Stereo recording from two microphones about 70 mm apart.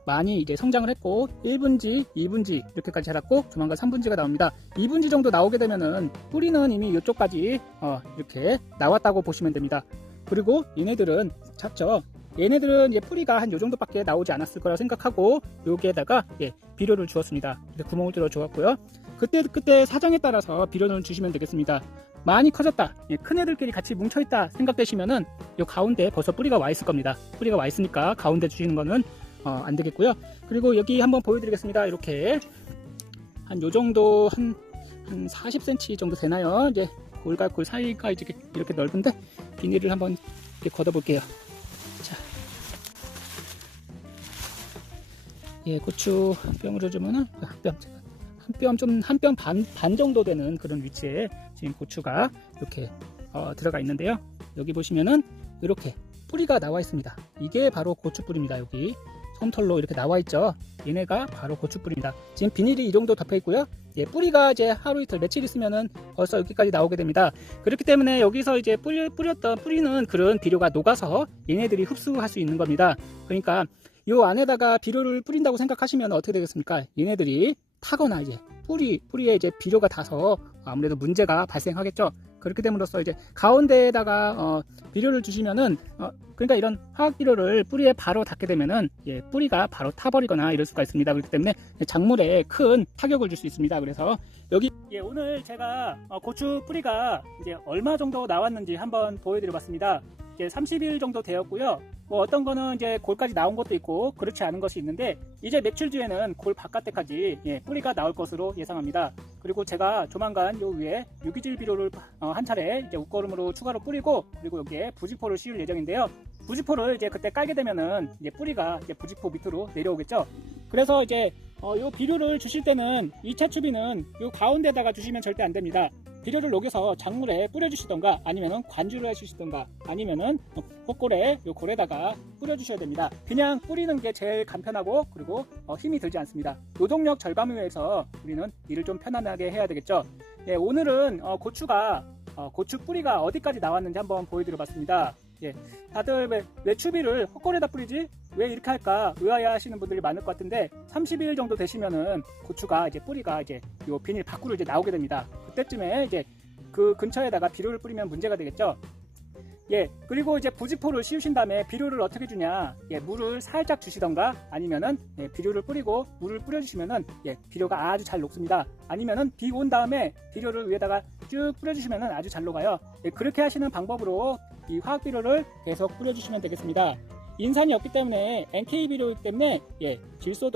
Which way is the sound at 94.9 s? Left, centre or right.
Right.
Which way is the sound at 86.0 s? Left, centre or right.
Left.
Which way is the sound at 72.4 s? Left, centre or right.
Centre.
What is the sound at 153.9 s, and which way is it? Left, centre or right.
Speech, right.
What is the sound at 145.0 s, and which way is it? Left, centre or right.
Speech, right.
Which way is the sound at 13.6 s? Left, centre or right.
Left.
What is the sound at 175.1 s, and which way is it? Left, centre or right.
Speech, right.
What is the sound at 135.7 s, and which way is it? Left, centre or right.
Speech, right.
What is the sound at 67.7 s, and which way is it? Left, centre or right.
Speech, centre.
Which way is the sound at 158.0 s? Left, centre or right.
Right.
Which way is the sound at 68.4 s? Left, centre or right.
Centre.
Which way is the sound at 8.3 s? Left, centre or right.
Left.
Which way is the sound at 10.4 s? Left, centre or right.
Left.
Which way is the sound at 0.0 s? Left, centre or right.
Left.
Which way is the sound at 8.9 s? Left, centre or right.
Left.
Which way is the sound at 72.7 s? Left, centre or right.
Left.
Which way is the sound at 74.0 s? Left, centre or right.
Left.